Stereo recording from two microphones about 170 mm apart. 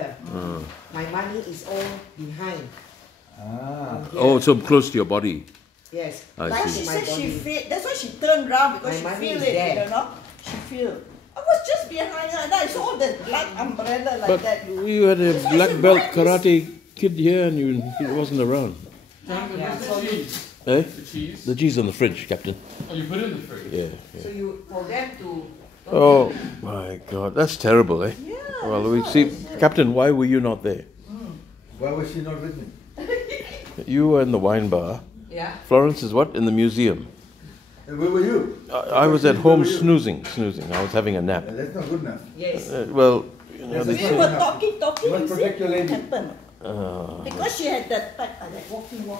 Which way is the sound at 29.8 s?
5° left (ahead or behind).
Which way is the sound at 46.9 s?
Centre (ahead or behind).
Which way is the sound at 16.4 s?
35° left (ahead or behind).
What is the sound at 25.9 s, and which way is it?
Speech, 20° left (ahead or behind).